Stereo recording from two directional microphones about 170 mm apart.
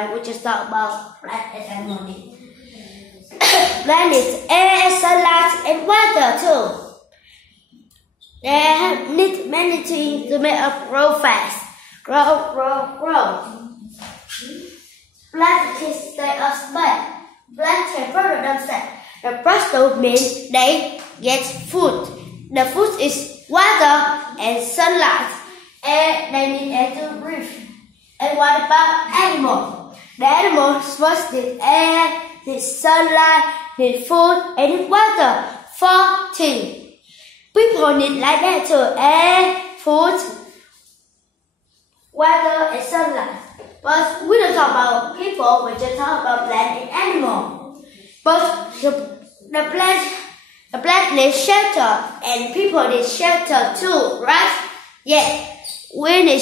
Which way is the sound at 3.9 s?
15° left (ahead or behind).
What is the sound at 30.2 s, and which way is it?
Child singing, 10° left (ahead or behind).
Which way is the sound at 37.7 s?
5° left (ahead or behind).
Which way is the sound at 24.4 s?
5° left (ahead or behind).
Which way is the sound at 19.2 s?
15° left (ahead or behind).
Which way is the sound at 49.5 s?
10° left (ahead or behind).